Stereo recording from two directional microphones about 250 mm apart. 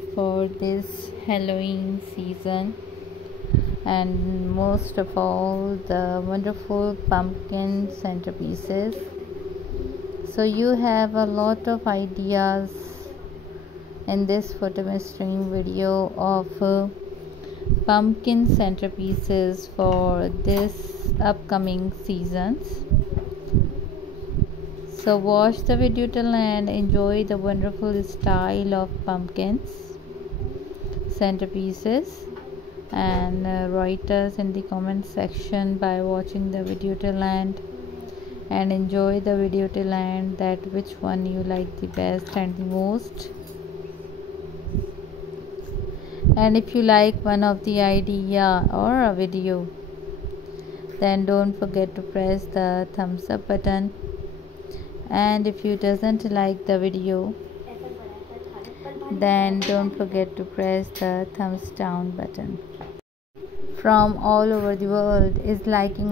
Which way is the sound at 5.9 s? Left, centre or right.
Centre.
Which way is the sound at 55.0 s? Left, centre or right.
Centre.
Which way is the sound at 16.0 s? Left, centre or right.
Centre.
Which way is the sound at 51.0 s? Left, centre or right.
Centre.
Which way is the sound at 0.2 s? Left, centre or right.
Centre.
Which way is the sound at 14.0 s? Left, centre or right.
Centre.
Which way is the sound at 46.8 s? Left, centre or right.
Centre.